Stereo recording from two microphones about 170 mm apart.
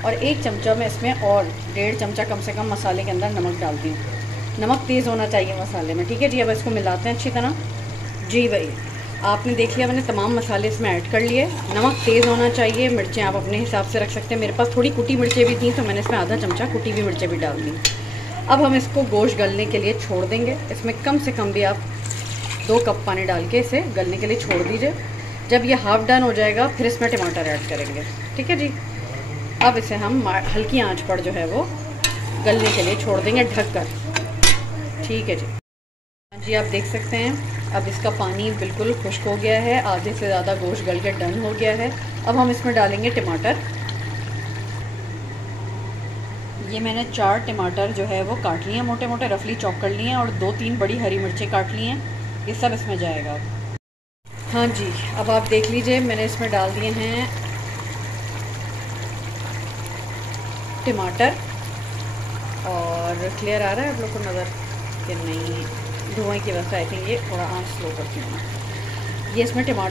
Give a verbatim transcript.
और एक चमचा मैं इसमें और डेढ़ चमचा कम से कम मसाले के अंदर नमक डालती हूँ। नमक तेज़ होना चाहिए मसाले में, ठीक है जी। अब इसको मिलाते हैं अच्छी तरह। जी भाई, आपने देख लिया मैंने तमाम मसाले इसमें ऐड कर लिए। नमक तेज़ होना चाहिए, मिर्चें आप अपने हिसाब से रख सकते हैं। मेरे पास थोड़ी कुटी मिर्चें भी थी तो मैंने इसमें आधा चमचा कुटी हुई मिर्चें भी डाल दी। अब हम इसको गोश्त गलने के लिए छोड़ देंगे। इसमें कम से कम भी आप दो कप पानी डाल के इसे गलने के लिए छोड़ दीजिए। जब ये हाफ डन हो जाएगा फिर इसमें टमाटर ऐड करेंगे, ठीक है जी। अब इसे हम हल्की आंच पर जो है वो गलने के लिए छोड़ देंगे ढक कर, ठीक है जी। जी आप देख सकते हैं अब इसका पानी बिल्कुल खुश्क हो गया है, आधे से ज़्यादा गोश्त गल के डन हो गया है। अब हम इसमें डालेंगे टमाटर। ये मैंने चार टमाटर जो है वो काट लिए हैं, मोटे मोटे रफली चॉप कर लिए हैं, और दो तीन बड़ी हरी मिर्चें काट ली हैं। ये सब इसमें जाएगा। हाँ जी, अब आप देख लीजिए मैंने इसमें डाल दिए हैं टमाटर। और क्लियर आ रहा है आप लोग को नज़र कि नहीं? धुआं की वजह से आई थिंक ये थोड़ा आंच स्लो करती हूँ। ये इसमें टमाटर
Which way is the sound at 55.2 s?
5° left (ahead or behind).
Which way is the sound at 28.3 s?
55° right (ahead or behind).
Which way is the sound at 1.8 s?
Centre (ahead or behind).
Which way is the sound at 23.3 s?
5° right (ahead or behind).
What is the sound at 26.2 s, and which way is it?
Speech, 5° right (ahead or behind).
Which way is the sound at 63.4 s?
Centre (ahead or behind).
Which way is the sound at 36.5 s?
5° right (ahead or behind).